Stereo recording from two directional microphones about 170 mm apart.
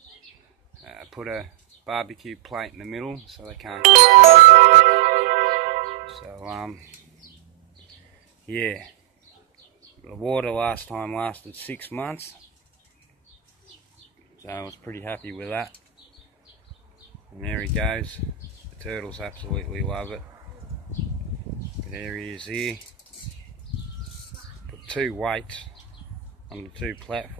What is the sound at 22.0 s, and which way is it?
Speech, centre (ahead or behind).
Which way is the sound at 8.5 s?
5° left (ahead or behind).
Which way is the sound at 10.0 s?
Centre (ahead or behind).